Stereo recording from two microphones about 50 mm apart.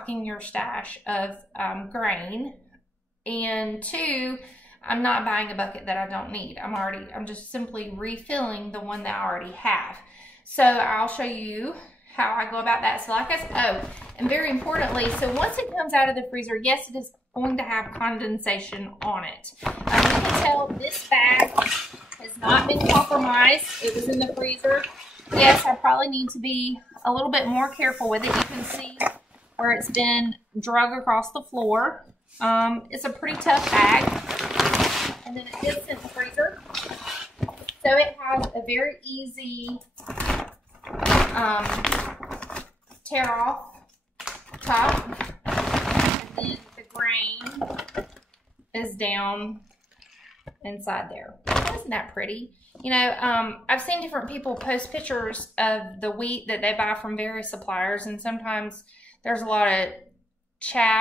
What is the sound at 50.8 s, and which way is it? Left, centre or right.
A woman's voice, left.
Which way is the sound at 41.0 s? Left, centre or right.
Centre.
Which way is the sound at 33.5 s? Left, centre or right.
Centre.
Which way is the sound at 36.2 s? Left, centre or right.
Centre.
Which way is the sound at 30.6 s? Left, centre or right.
Centre.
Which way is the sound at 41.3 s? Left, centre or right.
Left.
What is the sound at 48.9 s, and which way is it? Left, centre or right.
A woman's voice, left.